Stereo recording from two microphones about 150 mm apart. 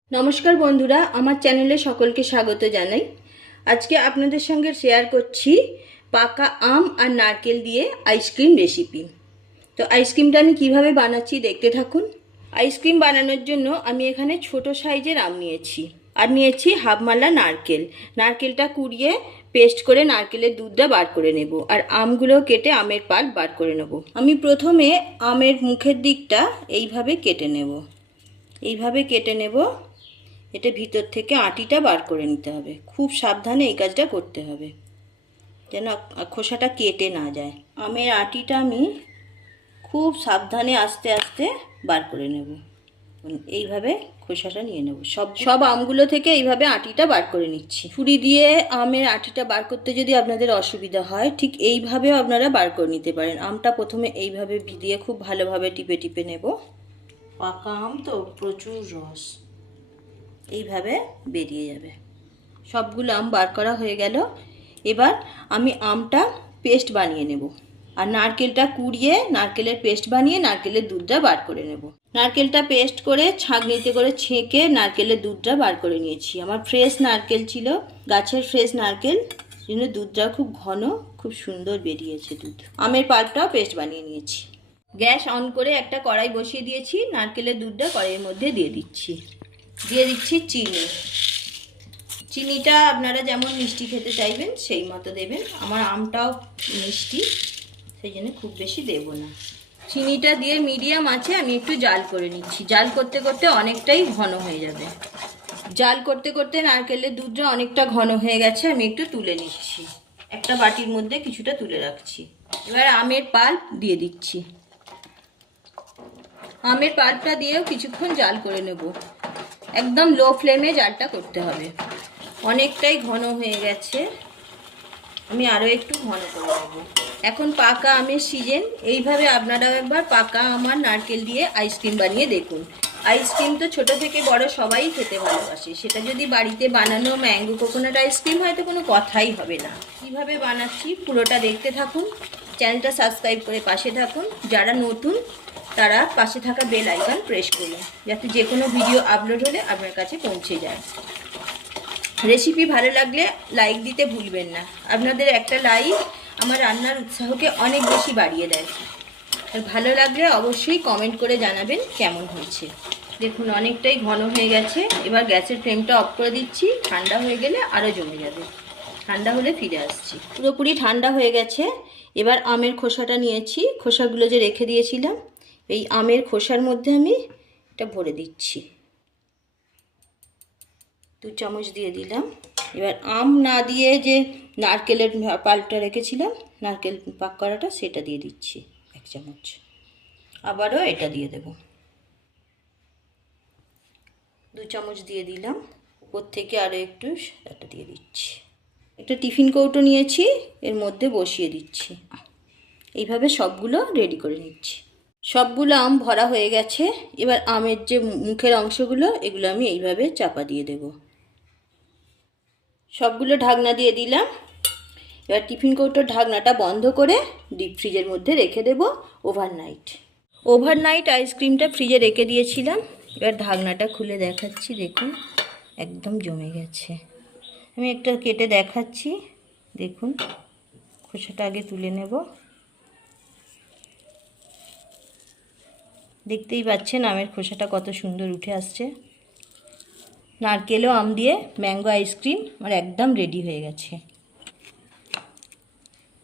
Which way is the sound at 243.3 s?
45° right (ahead or behind).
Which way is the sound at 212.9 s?
30° right (ahead or behind).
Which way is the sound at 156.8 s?
90° right.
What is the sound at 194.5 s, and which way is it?
A woman's voice, 90° right.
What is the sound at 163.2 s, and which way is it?
Speech, 90° right.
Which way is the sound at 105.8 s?
55° right (ahead or behind).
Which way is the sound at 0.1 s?
55° right (ahead or behind).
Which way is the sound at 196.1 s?
60° right (ahead or behind).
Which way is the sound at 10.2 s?
55° right (ahead or behind).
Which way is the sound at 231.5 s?
60° right (ahead or behind).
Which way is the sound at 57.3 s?
90° right.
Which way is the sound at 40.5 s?
40° right (ahead or behind).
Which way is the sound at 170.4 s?
50° right (ahead or behind).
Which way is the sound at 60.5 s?
75° right (ahead or behind).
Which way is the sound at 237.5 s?
50° right (ahead or behind).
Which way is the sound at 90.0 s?
90° right.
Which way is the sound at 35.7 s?
50° right (ahead or behind).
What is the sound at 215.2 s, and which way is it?
Speech, 30° right (ahead or behind).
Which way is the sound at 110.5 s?
90° right.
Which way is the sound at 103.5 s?
90° right.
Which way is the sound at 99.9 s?
90° right.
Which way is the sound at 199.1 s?
35° right (ahead or behind).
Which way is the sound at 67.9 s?
35° right (ahead or behind).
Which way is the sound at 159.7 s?
90° right.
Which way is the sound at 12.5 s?
50° right (ahead or behind).